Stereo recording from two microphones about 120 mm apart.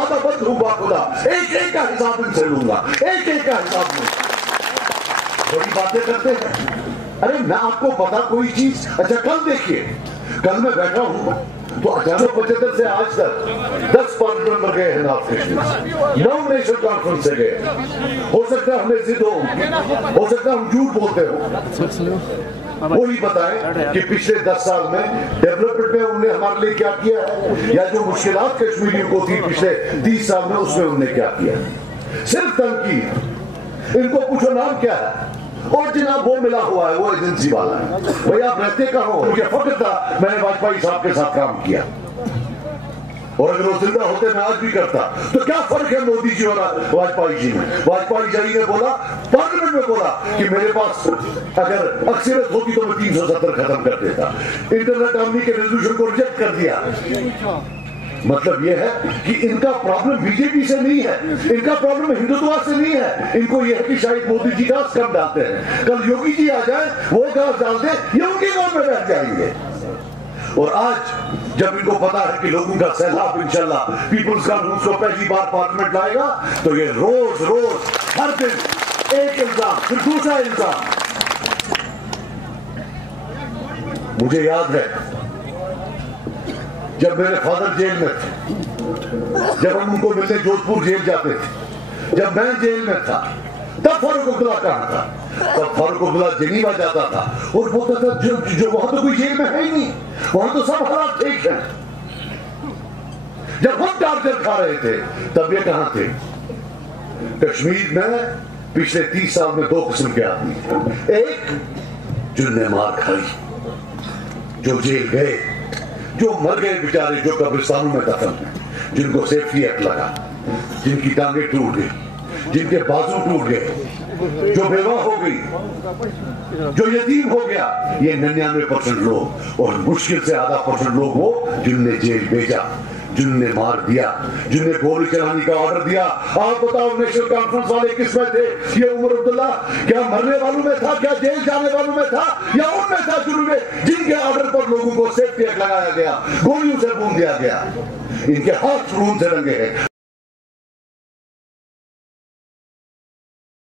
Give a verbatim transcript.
बदलूंगा खुदा, एक एक का हिसाब इनसे लूंगा, एक एक का हिसाब लूंगा। बड़ी बातें करते हैं। अरे मैं आपको पता कोई चीज, अच्छा कल देखिए, कल मैं बैठा हूं तो अचानक पचहत्तर से आज तक दस पार्लियामेंट मेंबर गए हैं नॉर्थ कश्मीर, नौ नेशनल कॉन्फ्रेंस से गए। हो सकता है हमें जिद हो, हो सकता है हम झूठ बोलते हो, वो ही बताएं कि पिछले दस साल में डेवलपमेंट में उन्होंने हमारे लिए क्या किया है, या जो मुश्किलात कश्मीरियों को थी पिछले तीस साल में उसमें उन्होंने क्या किया। सिर्फ तनकीद। इनको पूछो नाम क्या है, और जनाब वो मिला हुआ है, वो एजेंसी वाला है। भाई आप रहते कहाँ हो? मुझे फक्र था मैंने वाजपेयी साहब के साथ काम किया, और अगर वो जिंदा होते मैं आज भी करता। तो क्या फर्क है मोदी जी और वाजपेयी जी में? वाजपेयी जी ने बोला, पार्लियामेंट में बोला कि मेरे पास अगर अक्सरियत होती तो मैं तीन सौ सत्तर खत्म कर देता। इंटरनेट आर्मी के रेजोल्यूशन को रिजेक्ट कर दिया। मतलब यह है कि इनका प्रॉब्लम बीजेपी से नहीं है, इनका प्रॉब्लम हिंदुत्व से नहीं है। इनको यह है कि शायद मोदी जी घास कम डालते हैं, कल योगी जी आ जाए वो घास डाल दे, ये उनके गांव में बैठ जाएंगे। और आज जब इनको पता है कि लोगों का सैलाब इंशाल्लाह पीपुल्स कॉन्फ्रेंस को पहली बार पार्लियामेंट लाएगा, तो ये रोज रोज हर दिन एक इल्जाम फिर दूसरा इल्जाम। मुझे याद है जब मेरे फादर जेल में थे, जब हम उनको मिलने जोधपुर जेल जाते थे, जब मैं जेल में था, तब फारूक अब्दुल्ला कहाँ था? तब फारूक अब्दुल्ला जेनीवा जाता था और बोलता था जो, जो वहां तो कोई जेल में है ही नहीं, वहां तो सब हालात ठीक है। जब हम टार्चर खा रहे थे तब ये कहां थे? कश्मीर में पिछले तीस साल में दो किस्म के आदमी थे। एक जिनने मार खाई, जो जेल गए, जो मर गए बेचारे, जो कब्रिस्तानों में दफन है, जिनको सेफ्टी एक्ट लगा, जिनकी टांगे टूट गई, जिनके बाजू टूट गए, जो बेवा हो गई, जो यतीम हो गया, ये निन्यानवे परसेंट लोग। और मुश्किल से आधा परसेंट लोग वो जिनने जेल भेजा, जिनने मार दिया, जिनने गोली चलाने का ऑर्डर दिया। आप बताओ नेशनल कॉन्फ्रेंस वाले किसमें थे? ये उमर अब्दुल्ला क्या मरने वालों में था, क्या जेल जाने वालों में था, या उनमें था जिन्होंने जिनके ऑर्डर पर लोगों को सेफ्टी एक्ट लगाया गया, गोलियों से बूंद दिया गया? इनके हाथ खून से रंगे हैं।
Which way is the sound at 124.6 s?
30° right (ahead or behind).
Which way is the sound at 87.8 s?
30° right (ahead or behind).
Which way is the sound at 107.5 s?
30° right (ahead or behind).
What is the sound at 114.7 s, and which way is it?
A man's voice, 30° right (ahead or behind).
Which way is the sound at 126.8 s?
30° right (ahead or behind).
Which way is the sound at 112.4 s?
30° right (ahead or behind).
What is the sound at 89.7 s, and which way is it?
A man's voice, 30° right (ahead or behind).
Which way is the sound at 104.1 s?
30° right (ahead or behind).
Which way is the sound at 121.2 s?
30° right (ahead or behind).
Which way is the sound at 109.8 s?
35° right (ahead or behind).